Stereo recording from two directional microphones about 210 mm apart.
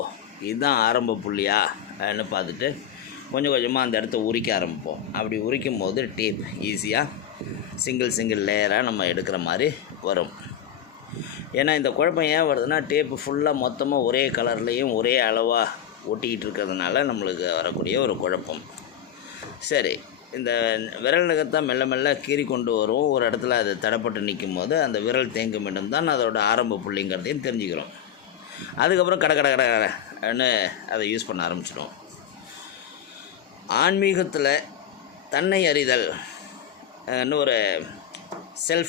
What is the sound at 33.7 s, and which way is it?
A man's voice, 50° left (ahead or behind).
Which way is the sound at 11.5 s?
50° left (ahead or behind).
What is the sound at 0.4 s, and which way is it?
Speech, 50° left (ahead or behind).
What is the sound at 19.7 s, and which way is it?
A man's voice, 50° left (ahead or behind).